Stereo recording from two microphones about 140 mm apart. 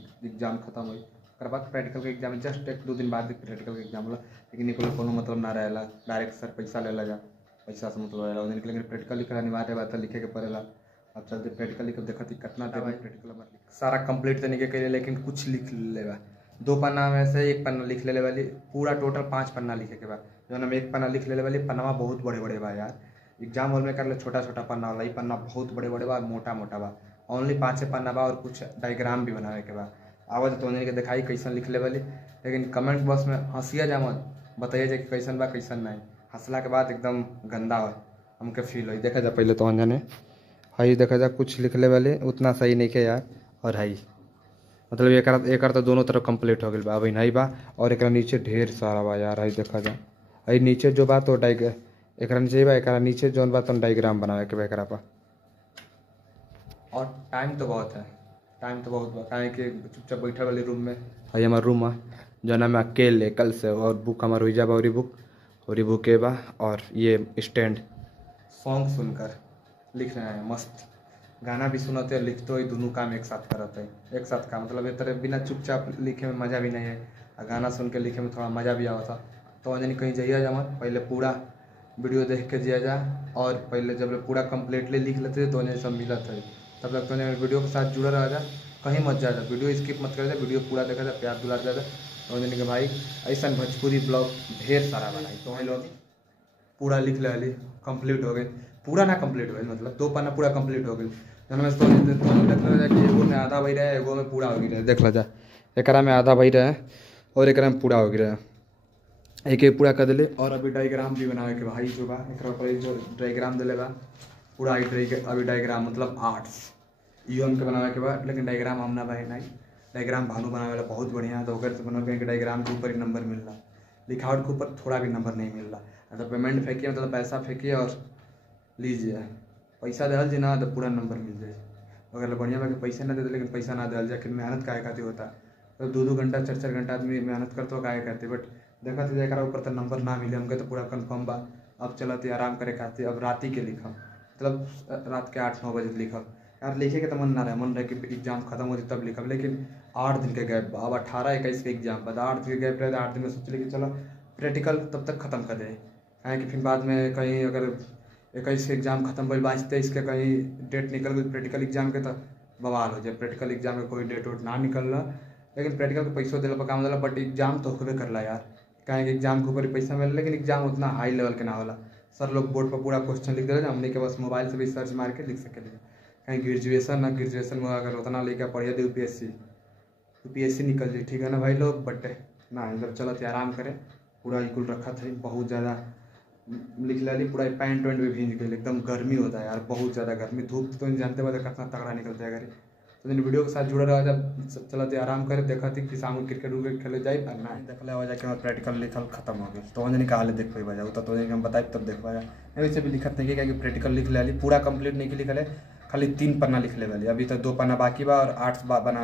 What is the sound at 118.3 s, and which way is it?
A man's voice, 5° left (ahead or behind).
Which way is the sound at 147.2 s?
5° left (ahead or behind).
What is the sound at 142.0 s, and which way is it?
Speech, 5° left (ahead or behind).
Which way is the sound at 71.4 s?
15° left (ahead or behind).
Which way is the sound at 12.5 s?
10° left (ahead or behind).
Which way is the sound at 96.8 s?
Centre (ahead or behind).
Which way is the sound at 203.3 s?
15° left (ahead or behind).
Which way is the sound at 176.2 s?
5° left (ahead or behind).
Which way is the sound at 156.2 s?
5° left (ahead or behind).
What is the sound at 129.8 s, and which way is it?
A man's voice, 10° left (ahead or behind).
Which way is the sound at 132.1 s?
5° left (ahead or behind).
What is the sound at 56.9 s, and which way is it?
A man's voice, 5° left (ahead or behind).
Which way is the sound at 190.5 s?
5° left (ahead or behind).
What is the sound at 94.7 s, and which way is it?
A man's voice, 15° left (ahead or behind).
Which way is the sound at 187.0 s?
10° left (ahead or behind).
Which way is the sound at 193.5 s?
5° left (ahead or behind).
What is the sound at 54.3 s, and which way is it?
Speech, 10° left (ahead or behind).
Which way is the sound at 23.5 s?
15° left (ahead or behind).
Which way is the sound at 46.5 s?
Centre (ahead or behind).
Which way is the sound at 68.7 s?
10° left (ahead or behind).